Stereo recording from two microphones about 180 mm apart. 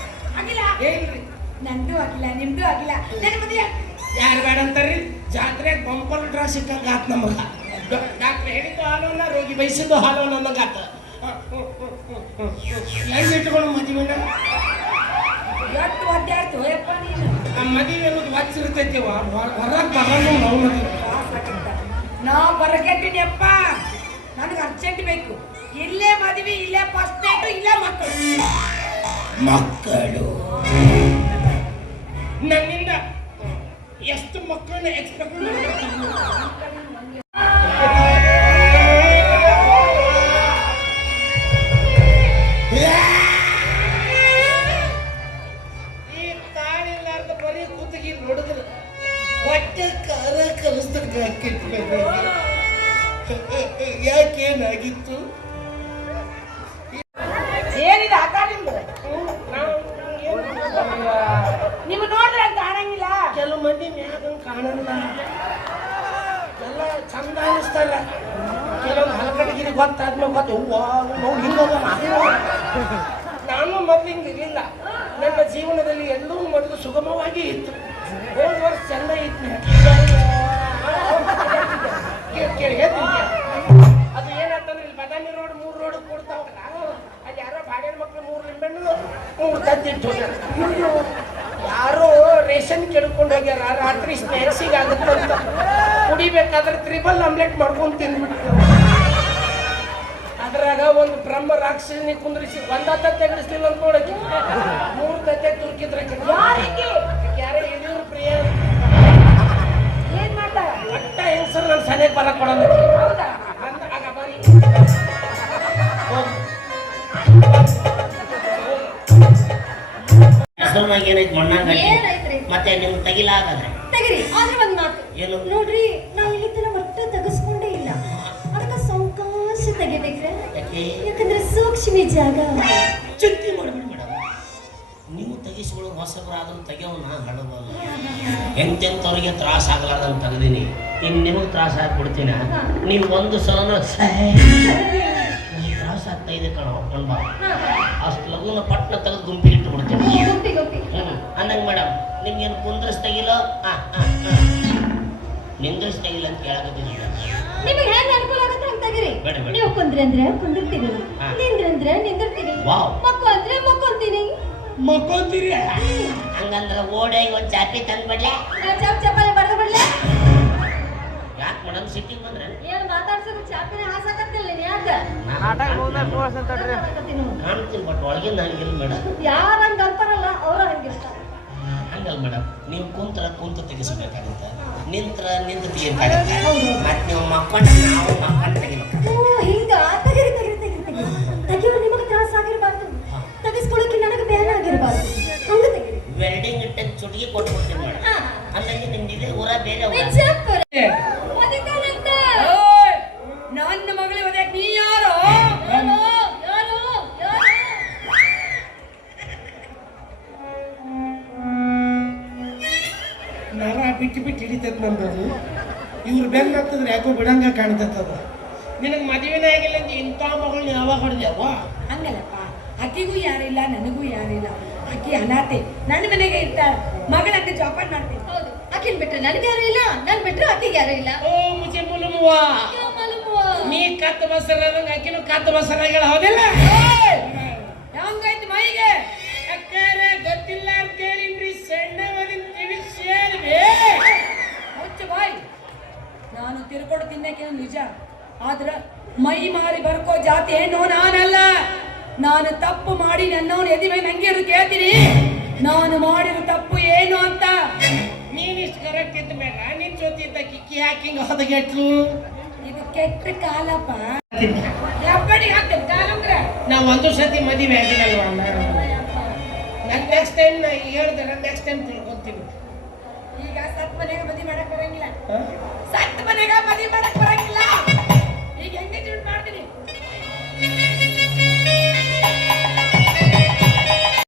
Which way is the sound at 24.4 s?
45° right (ahead or behind).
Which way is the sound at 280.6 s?
80° right.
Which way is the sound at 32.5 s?
45° right (ahead or behind).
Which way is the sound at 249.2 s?
85° right.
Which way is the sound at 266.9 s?
40° right (ahead or behind).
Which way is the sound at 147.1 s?
50° right (ahead or behind).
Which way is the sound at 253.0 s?
85° right.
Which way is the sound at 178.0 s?
45° right (ahead or behind).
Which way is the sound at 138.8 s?
40° right (ahead or behind).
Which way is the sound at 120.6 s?
90° right.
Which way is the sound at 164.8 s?
45° right (ahead or behind).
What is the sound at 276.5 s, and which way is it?
Music, 80° right.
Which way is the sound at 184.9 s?
45° right (ahead or behind).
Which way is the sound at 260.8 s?
80° right.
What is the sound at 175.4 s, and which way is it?
Speech, 10° left (ahead or behind).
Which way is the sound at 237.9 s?
80° right.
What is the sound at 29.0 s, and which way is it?
Music, 45° right (ahead or behind).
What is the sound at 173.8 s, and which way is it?
A woman's voice, 50° right (ahead or behind).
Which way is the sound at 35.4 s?
45° right (ahead or behind).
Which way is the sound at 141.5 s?
45° right (ahead or behind).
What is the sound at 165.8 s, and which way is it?
Speech, 45° right (ahead or behind).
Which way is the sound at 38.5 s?
85° right.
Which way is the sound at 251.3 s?
45° right (ahead or behind).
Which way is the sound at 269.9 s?
40° right (ahead or behind).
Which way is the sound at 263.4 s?
80° right.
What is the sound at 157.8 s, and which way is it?
A woman's voice, 45° right (ahead or behind).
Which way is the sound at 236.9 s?
90° right.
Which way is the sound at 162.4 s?
45° right (ahead or behind).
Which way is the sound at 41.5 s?
80° right.